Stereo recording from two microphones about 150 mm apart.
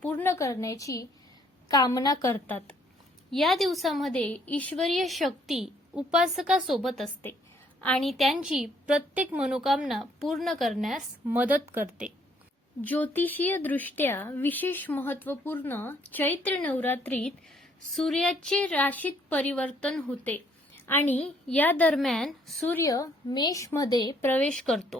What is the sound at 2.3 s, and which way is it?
A woman's voice, 10° left (ahead or behind).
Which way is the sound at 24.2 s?
15° left (ahead or behind).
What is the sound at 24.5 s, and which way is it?
A woman's voice, centre (ahead or behind).